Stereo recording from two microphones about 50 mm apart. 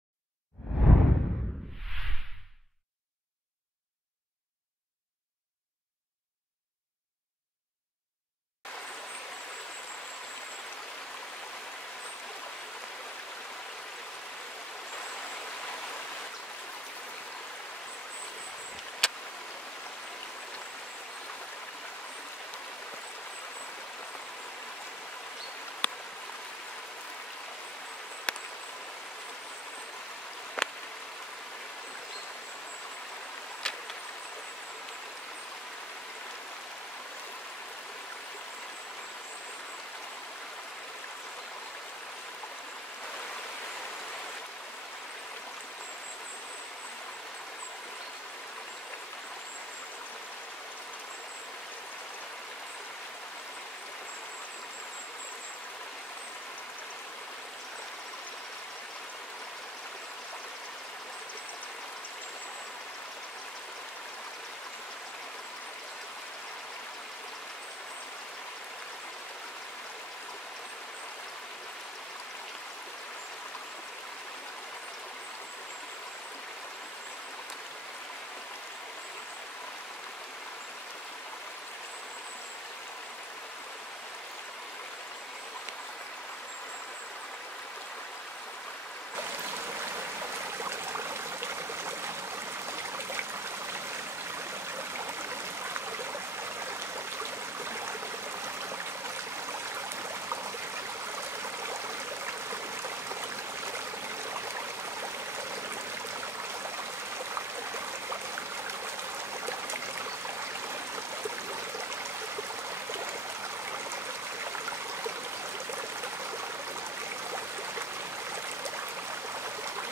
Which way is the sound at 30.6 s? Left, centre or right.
Centre.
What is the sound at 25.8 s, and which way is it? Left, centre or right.
Stream, left.